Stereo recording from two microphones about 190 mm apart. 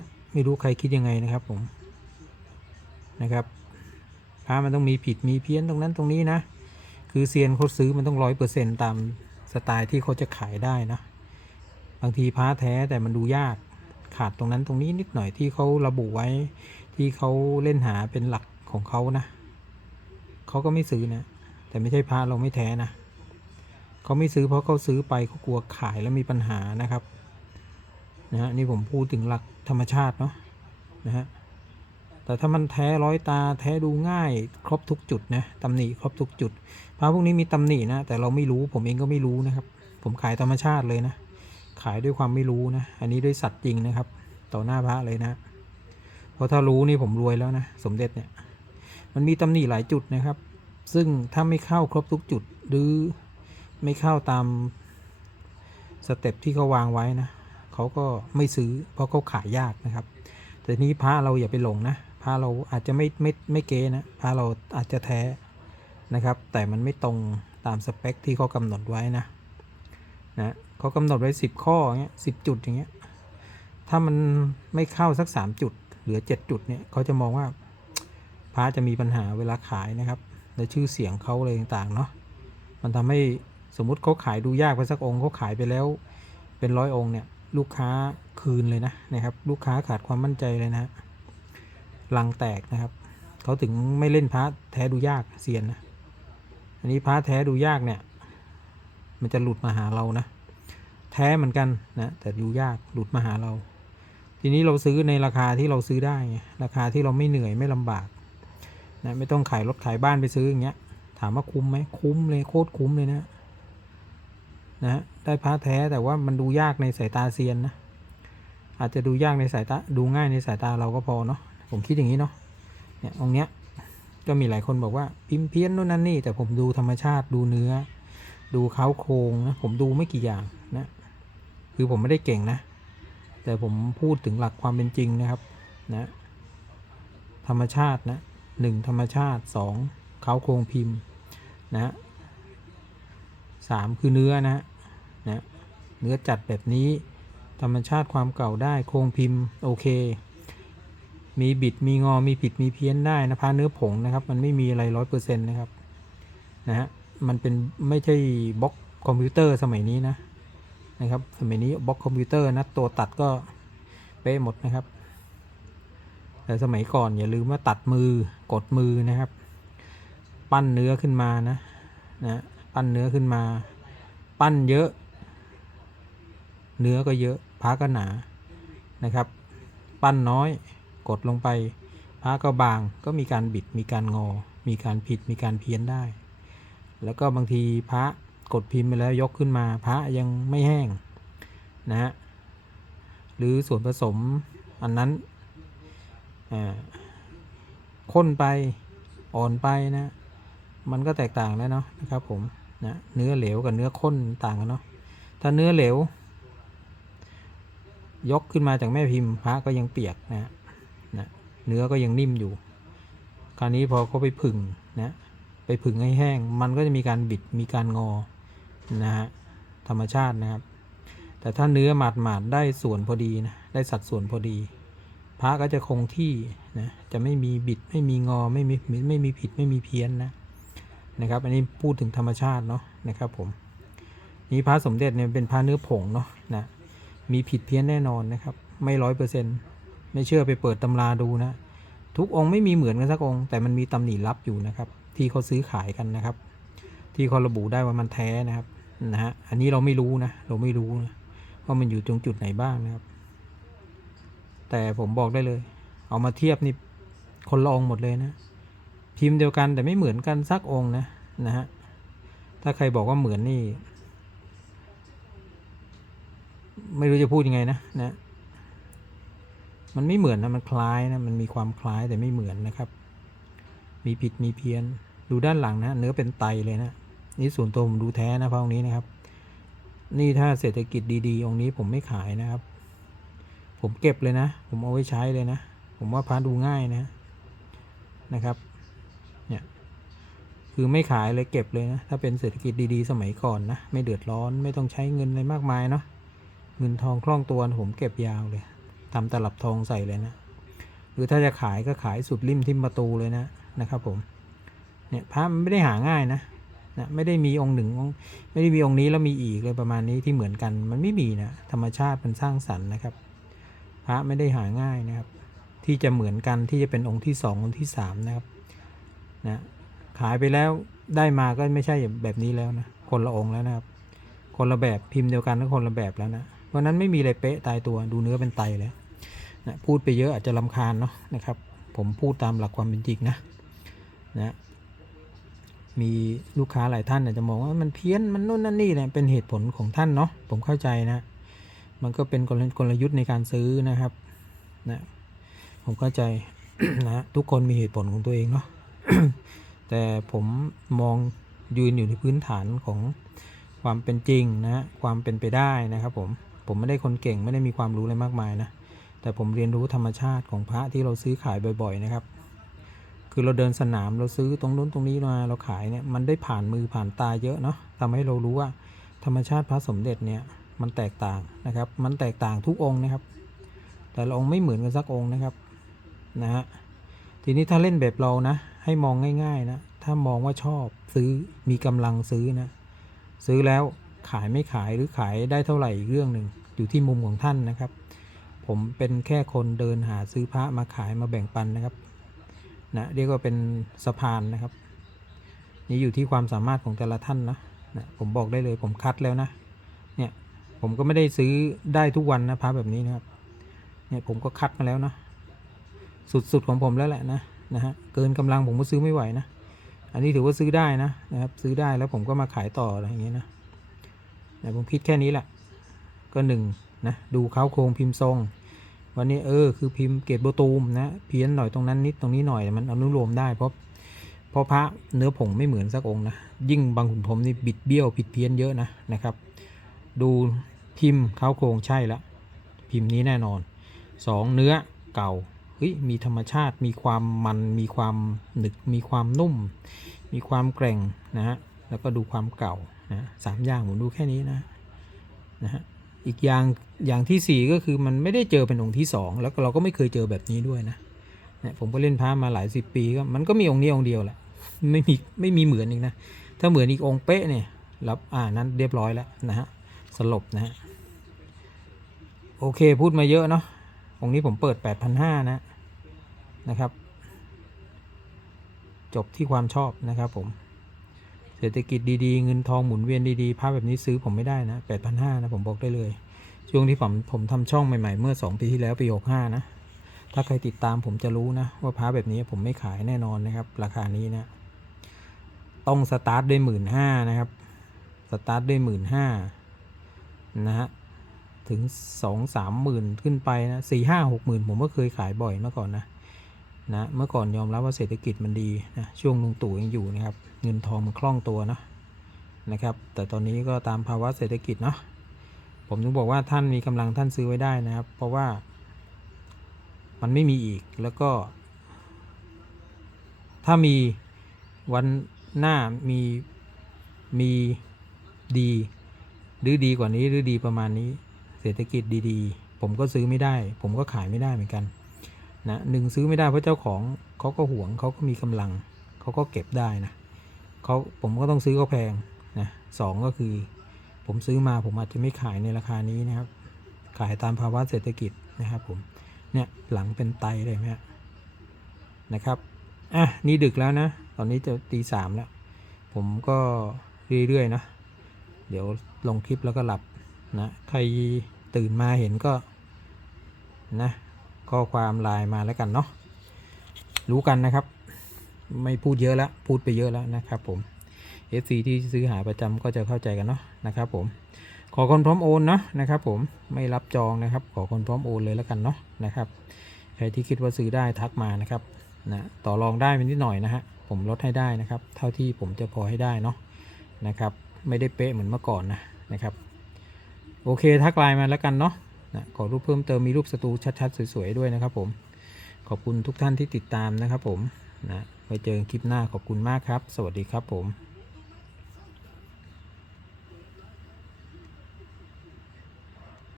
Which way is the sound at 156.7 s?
10° right (ahead or behind).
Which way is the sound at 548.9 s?
10° right (ahead or behind).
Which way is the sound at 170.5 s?
10° right (ahead or behind).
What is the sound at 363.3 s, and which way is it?
A man's voice, 10° right (ahead or behind).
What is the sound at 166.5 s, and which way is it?
Speech, 10° right (ahead or behind).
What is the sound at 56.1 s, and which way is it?
Speech, 10° right (ahead or behind).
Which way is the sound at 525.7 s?
10° right (ahead or behind).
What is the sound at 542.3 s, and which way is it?
A man's voice, 10° right (ahead or behind).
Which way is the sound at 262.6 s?
10° right (ahead or behind).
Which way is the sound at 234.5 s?
10° right (ahead or behind).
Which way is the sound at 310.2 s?
10° right (ahead or behind).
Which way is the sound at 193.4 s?
10° right (ahead or behind).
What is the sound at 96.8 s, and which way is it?
Speech, 10° right (ahead or behind).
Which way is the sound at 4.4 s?
10° right (ahead or behind).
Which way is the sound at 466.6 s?
10° right (ahead or behind).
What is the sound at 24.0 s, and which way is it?
Speech, 10° right (ahead or behind).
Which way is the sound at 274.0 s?
10° right (ahead or behind).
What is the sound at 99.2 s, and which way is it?
A man's voice, 10° right (ahead or behind).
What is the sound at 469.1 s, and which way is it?
A man's voice, 10° right (ahead or behind).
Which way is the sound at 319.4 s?
10° right (ahead or behind).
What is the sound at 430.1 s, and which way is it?
Speech, 5° right (ahead or behind).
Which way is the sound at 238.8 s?
10° right (ahead or behind).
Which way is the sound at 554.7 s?
10° right (ahead or behind).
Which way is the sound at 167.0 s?
10° right (ahead or behind).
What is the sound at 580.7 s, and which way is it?
A man's voice, 10° right (ahead or behind).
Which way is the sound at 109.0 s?
10° right (ahead or behind).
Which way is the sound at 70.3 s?
10° right (ahead or behind).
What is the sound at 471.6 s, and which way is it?
A man's voice, 10° right (ahead or behind).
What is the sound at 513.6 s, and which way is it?
Speech, 10° right (ahead or behind).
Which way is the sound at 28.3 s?
10° right (ahead or behind).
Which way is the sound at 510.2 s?
10° right (ahead or behind).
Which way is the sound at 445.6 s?
5° right (ahead or behind).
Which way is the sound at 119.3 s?
10° right (ahead or behind).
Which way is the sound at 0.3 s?
10° right (ahead or behind).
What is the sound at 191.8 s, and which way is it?
A man's voice, 10° right (ahead or behind).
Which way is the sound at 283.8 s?
10° right (ahead or behind).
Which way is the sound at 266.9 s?
10° right (ahead or behind).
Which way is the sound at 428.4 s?
10° right (ahead or behind).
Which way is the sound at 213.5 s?
10° right (ahead or behind).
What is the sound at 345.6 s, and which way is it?
Speech, 10° right (ahead or behind).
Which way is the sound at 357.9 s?
10° right (ahead or behind).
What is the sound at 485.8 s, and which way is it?
A man's voice, 10° right (ahead or behind).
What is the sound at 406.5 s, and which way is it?
Speech, 10° right (ahead or behind).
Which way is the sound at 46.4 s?
10° right (ahead or behind).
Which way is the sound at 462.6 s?
10° right (ahead or behind).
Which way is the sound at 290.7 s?
10° right (ahead or behind).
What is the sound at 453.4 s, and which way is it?
A man's voice, 5° right (ahead or behind).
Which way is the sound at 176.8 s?
10° right (ahead or behind).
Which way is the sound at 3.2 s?
10° right (ahead or behind).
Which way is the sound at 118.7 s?
10° right (ahead or behind).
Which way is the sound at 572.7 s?
5° right (ahead or behind).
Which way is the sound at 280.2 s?
10° right (ahead or behind).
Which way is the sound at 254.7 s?
10° right (ahead or behind).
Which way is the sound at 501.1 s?
10° right (ahead or behind).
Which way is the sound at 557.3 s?
10° right (ahead or behind).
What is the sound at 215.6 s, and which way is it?
A man's voice, 10° right (ahead or behind).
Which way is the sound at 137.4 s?
10° right (ahead or behind).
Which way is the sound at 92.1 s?
10° right (ahead or behind).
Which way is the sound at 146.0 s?
10° right (ahead or behind).